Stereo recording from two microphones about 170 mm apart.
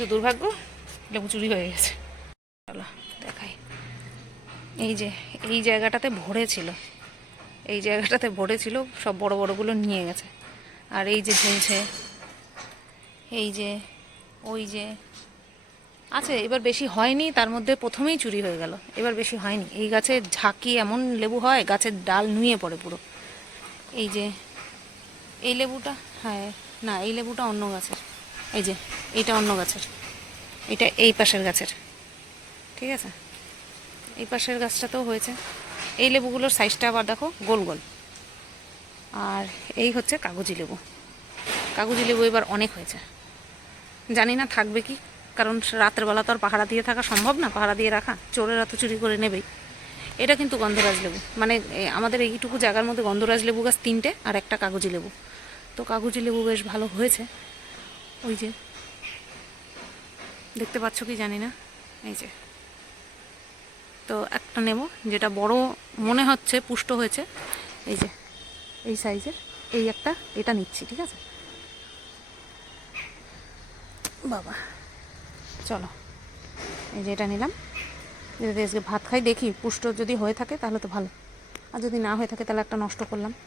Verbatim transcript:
দুর্ভাগ্য লেবু চুরি হয়ে গেছে। চলো দেখাই, এই যে এই জায়গাটাতে ভরে ছিল, এই জায়গাটাতে ভরে ছিল, সব বড় বড়গুলো নিয়ে গেছে। আর এই যে ঝুলছে, এই যে ওই যে আছে, এবার বেশি হয়নি, তার মধ্যে প্রথমেই চুরি হয়ে গেল, এবার বেশি হয়নি। এই গাছে ঝাঁকি এমন লেবু হয়, গাছের ডাল নুয়ে পড়ে পুরো। এই যে এই লেবুটা, হ্যাঁ না এই লেবুটা অন্য গাছের, এই যে এইটা অন্য গাছের, এটা এই পাশের গাছের, ঠিক আছে। এই পাশের গাছটাতেও হয়েছে। এই লেবুগুলোর সাইজটা আবার দেখো গোল গোল। আর এই হচ্ছে কাগজি লেবু। কাগজি লেবু এবার অনেক হয়েছে, জানি না থাকবে কি, কারণ রাত্রেবেলা তো আর পাহারা দিয়ে থাকা সম্ভব না, পাহারা দিয়ে রাখা, চোরেরা তো চুরি করে নেবেই। এটা কিন্তু গন্ধরাজ লেবু, মানে আমাদের এইটুকু জায়গার মধ্যে গন্ধরাজ লেবু গাছ তিনটে আর একটা কাগজি লেবু। তো কাগজি লেবু বেশ ভালো হয়েছে। ওই যে দেখতে পাচ্ছ কি জানি না, এই যে। তো একটা নেব যেটা বড় মনে হচ্ছে, পুষ্ট হয়েছে, এই যে এই সাইজের, এই একটা, এটা নিচ্ছি, ঠিক আছে বাবা। চলো এই যে এটা নিলাম, যদি আজকে ভাত খাই, দেখি পুষ্ট যদি হয়ে থাকে তাহলে তো ভালো, আর যদি না হয়ে থাকে তাহলে একটা নষ্ট করলাম।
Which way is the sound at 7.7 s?
5° right (ahead or behind).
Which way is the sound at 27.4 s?
15° right (ahead or behind).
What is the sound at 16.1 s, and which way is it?
Speech, centre (ahead or behind).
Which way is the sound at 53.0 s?
5° right (ahead or behind).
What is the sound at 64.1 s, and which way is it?
Speech, centre (ahead or behind).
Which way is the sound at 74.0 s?
15° right (ahead or behind).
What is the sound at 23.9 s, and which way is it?
Speech, 5° right (ahead or behind).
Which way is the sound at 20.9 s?
Centre (ahead or behind).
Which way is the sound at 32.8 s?
5° left (ahead or behind).